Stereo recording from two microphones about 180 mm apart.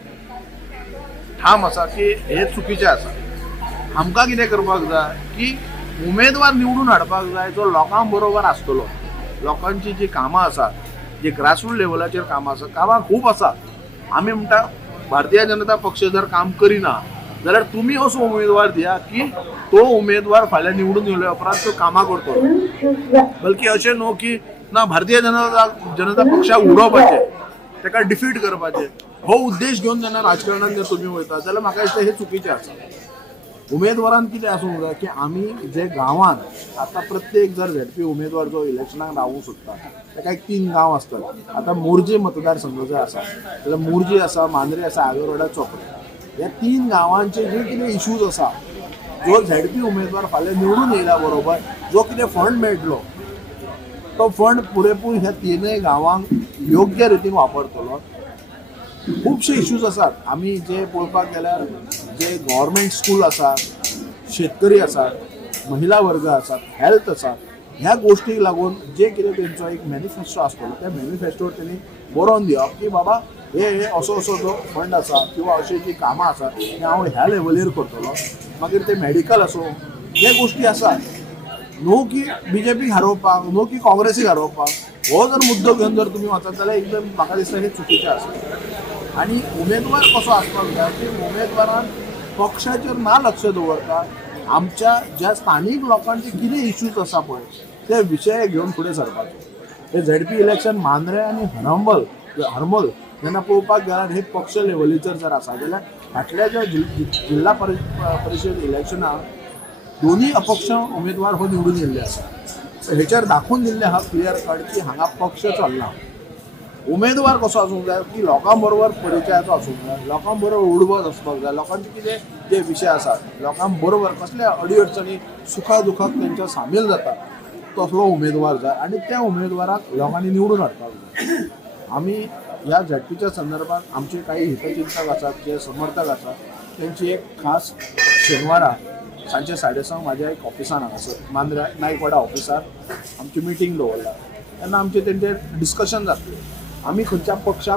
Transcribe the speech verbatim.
ठाम आसा की हे चुकीचें आसा. आमकां कितें करपाक जाय की उमेदवार निवडून हाडपाक जाय जो लोकां बरोबर आसतलो. लोकांची जी कामां आसात, जी ग्रासरूट लेवलाचेर कामां आसा, कामां खूब आसात. आमी म्हणटा भारतीय जनता पक्ष जर काम करिना जाल्यार तुमी असो उमेदवार दिया की तो उमेदवार फाल्यां निवडून येयल्या उपरांत तो कामां करतलो. बल्कि अशें न्हू की ना भारतीय जनता जनता पक्षाक उडोवपाचें, ताका डिफीट करपाचें, हो उद्देश घेवन जेन्ना राजकारणांत जर तुमी वयता जाल्यार म्हाका दिसता हें चुकीचें आसा. उमेदवारान कितें आसूंक जाय की आमी जे गांवांत आतां प्रत्येक जर झेडपी उमेदवार जो इलेक्शनाक रावूंक सोदता ताका एक तीन गांव आसतात. आतां मोर्जे मतदारसंघ जो आसा जाल्यार मोर्जे आसा, मांद्रे आसा, आगरवाडा, चोपडे, ह्या तीन गांवांचे जे कितें इश्यूज आसा, जो झेडपी उमेदवार फाल्यां निवडून येयल्या बरोबर जो कितें फंड मेळटलो तो फंड पुरेपूर ह्या तिनूय गांवांक योग्य रितीन वापरतलो. खुबशे इश्यूज आसात. आमी जे पळोवपाक गेल्यार जे गव्हर्मेंट स्कूल आसात, शेतकरी आसात, महिला वर्ग आसात, हेल्थ आसात, ह्या गोश्टीक लागून जे कितें तेंचो एक मॅनिफेस्टो आसतलो त्या मॅनिफेस्टोर तेणी बरोवन दिवप की बाबा हे हे असो असो जो फंड आसा किंवा अशी जी कामां आसात ती हांव ह्या लेवलीर करतलो. मागीर ते मेडिकल असो हे गोश्टी आसात. न्हू की बीजेपीक हारोवपाक, न्हू की काँग्रेसीक हारोवपाक. हो जर मुद्दो घेवन जर तुमी वचत जाल्यार एकदम म्हाका दिसता हें चुकीचें आसा. आनी उमेदवार कसो आसपाक जाय की उमेदवारान पक्षाचेर ना लक्ष दवरता आमच्या ज्या स्थानीक लोकांचे कितें इश्यूज आसा पळय ते विशय घेवन फुडें सरपाचे. हे झेडपी इलेक्शन मांद्रे आनी हरंबल हरमल जेन्ना पळोवपाक गेल्यार हे पक्ष लेवलीचेर जर आसा जाल्यार फाटल्या ज्या जिल्हा परिशद इलेक्शनाक दोनूय अपक्ष उमेदवार हो निवडून येयल्ले आसा. हेचेर दाखोवन दिल्ले आहा क्लियर कट की हांगा पक्ष चलना. उमेदवार कसो आसूंक जाय की लोकां बरोबर परिचयाचो आसूंक जाय, लोकां बरोबर उडवत आसपाक जाय. लोकांचे कितें जे विशय आसात लोकां बरोबर कसल्या अडी अडचणी सुखा दुखाक तेंच्या सामील जाता तसलो उमेदवार जाय आनी त्या उमेदवाराक लोकांनी निवडून हाडपाक जाय. आमी ह्या झेडपीच्या संदर्भात आमचे काही हितचिंतक आसात, जे समर्थक आसात, त्यांची एक खास शेनवारा सांजचे साडे संक म्हाज्या एक ऑफिसान हांगासर मांद्रा नायकवाडा ऑफिसार आमची मिटींग दवरला. तेन्ना आमचे तेंचेर डिस्कशन जातलें. आमी खंयच्या पक्षाक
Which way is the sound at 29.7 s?
25° left (ahead or behind).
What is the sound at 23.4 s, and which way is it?
A man's voice, 15° left (ahead or behind).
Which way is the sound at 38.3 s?
25° left (ahead or behind).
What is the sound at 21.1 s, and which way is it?
A man's voice, 5° left (ahead or behind).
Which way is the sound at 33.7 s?
25° left (ahead or behind).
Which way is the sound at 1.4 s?
5° left (ahead or behind).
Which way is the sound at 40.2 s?
25° left (ahead or behind).